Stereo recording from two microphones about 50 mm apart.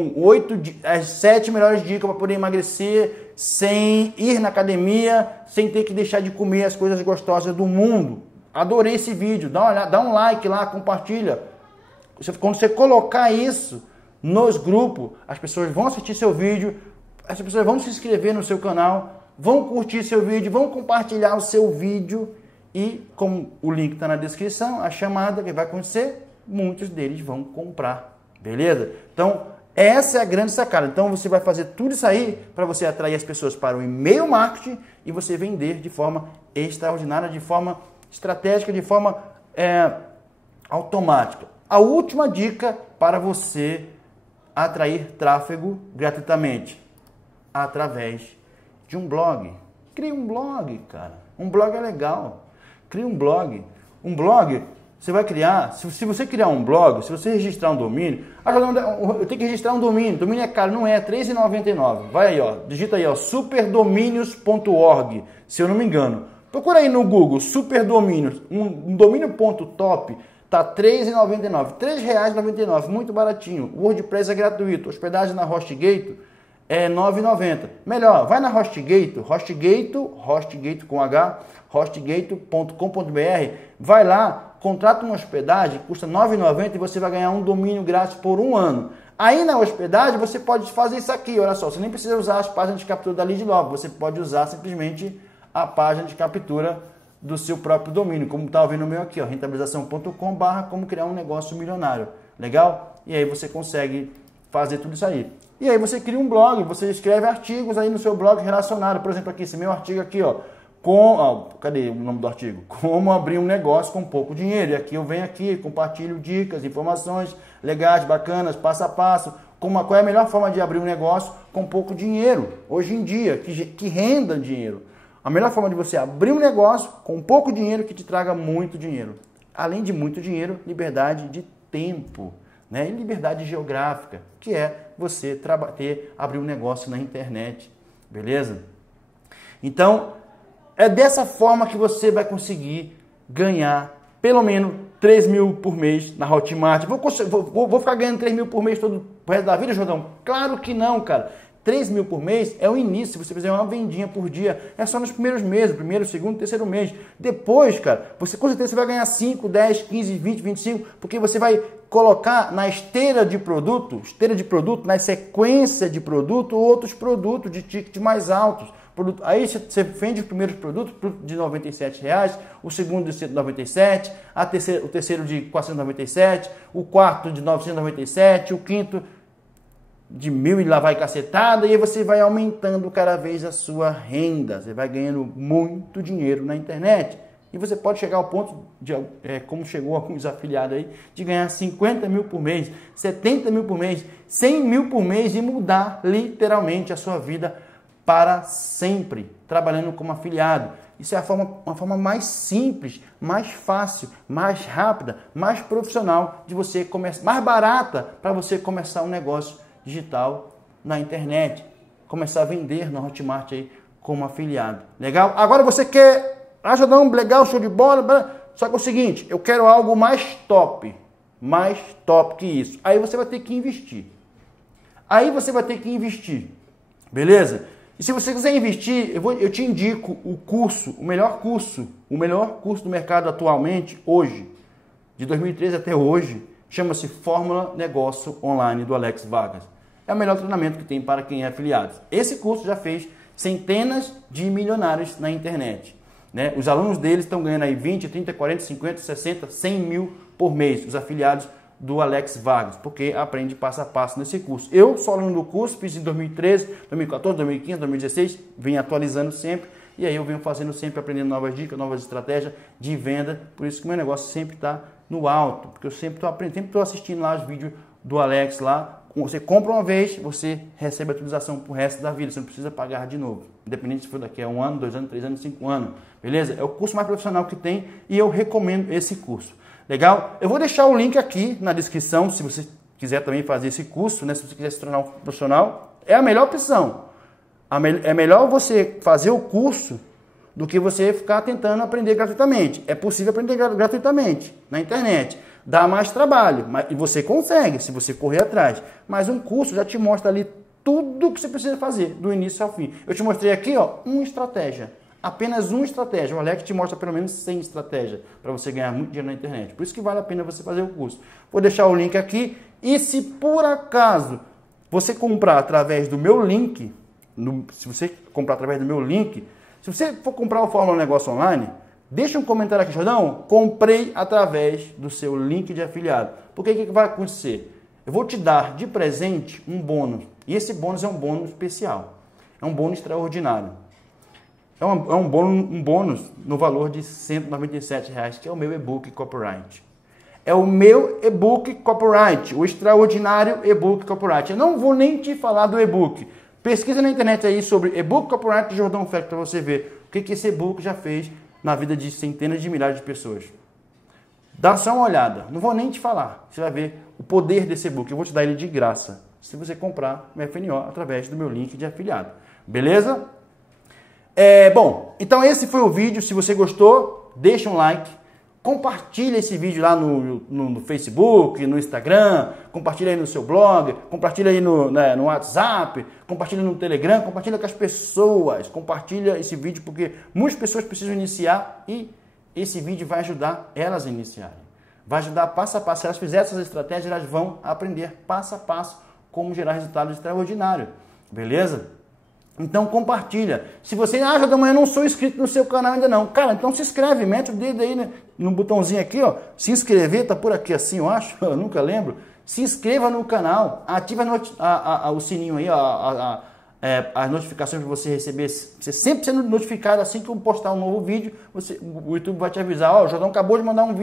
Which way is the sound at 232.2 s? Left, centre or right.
Right.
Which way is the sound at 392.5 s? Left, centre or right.
Right.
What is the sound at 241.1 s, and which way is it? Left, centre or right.
A man's voice, right.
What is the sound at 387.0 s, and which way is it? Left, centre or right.
Speech, right.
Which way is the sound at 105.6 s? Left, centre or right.
Right.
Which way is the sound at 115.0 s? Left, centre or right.
Right.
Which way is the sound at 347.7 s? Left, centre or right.
Right.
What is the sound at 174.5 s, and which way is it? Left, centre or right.
Speech, right.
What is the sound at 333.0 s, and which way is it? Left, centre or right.
A man's voice, right.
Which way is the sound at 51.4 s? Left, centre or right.
Right.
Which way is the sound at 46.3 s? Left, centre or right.
Right.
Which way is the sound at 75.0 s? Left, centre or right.
Right.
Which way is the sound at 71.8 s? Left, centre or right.
Right.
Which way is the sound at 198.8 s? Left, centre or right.
Right.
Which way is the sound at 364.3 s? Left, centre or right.
Right.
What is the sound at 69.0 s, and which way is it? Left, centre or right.
Speech, right.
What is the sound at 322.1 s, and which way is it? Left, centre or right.
Speech, right.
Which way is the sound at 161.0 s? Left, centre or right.
Right.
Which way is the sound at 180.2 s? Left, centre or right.
Right.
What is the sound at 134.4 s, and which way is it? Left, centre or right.
Speech, right.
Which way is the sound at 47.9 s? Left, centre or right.
Right.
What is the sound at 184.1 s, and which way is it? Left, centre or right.
A man's voice, right.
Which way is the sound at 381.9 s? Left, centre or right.
Right.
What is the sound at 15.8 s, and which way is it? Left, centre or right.
A man's voice, right.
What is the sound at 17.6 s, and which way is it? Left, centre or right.
A man's voice, right.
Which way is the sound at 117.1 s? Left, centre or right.
Right.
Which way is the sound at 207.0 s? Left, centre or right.
Right.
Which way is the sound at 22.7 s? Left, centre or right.
Right.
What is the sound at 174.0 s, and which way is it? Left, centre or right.
Speech, right.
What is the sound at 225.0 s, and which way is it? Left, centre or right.
A man's voice, right.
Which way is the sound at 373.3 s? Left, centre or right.
Right.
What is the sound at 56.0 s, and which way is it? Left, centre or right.
A man's voice, right.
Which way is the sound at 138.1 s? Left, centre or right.
Right.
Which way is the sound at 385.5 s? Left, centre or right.
Right.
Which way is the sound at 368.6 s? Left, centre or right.
Right.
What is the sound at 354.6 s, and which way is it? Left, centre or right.
Speech, right.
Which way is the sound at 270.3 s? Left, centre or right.
Centre.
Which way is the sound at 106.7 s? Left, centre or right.
Right.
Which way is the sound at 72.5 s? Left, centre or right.
Right.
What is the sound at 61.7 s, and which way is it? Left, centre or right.
Speech, centre.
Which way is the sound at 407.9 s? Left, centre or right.
Right.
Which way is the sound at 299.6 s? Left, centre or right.
Right.